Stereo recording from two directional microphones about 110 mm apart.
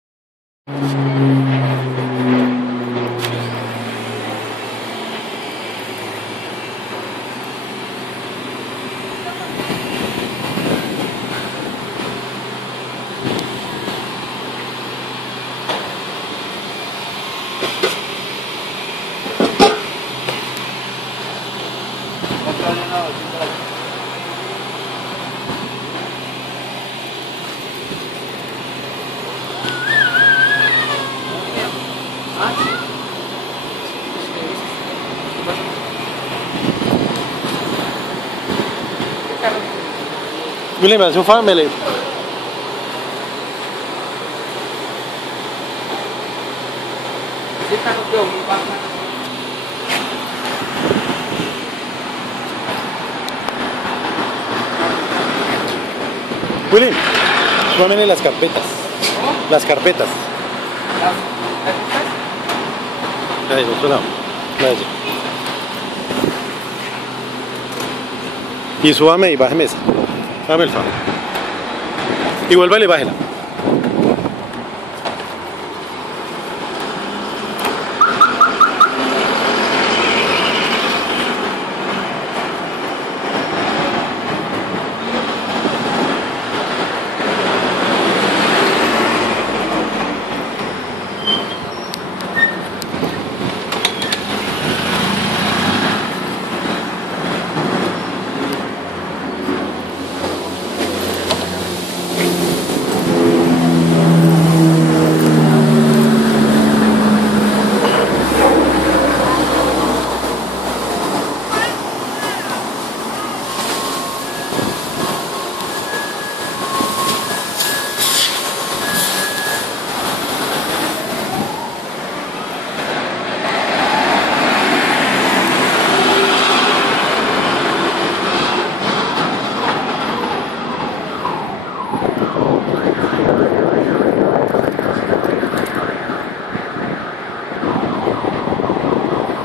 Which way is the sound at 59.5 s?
35° right (ahead or behind).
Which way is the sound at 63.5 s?
Centre (ahead or behind).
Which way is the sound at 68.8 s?
15° right (ahead or behind).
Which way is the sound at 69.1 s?
30° right (ahead or behind).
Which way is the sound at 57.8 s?
50° right (ahead or behind).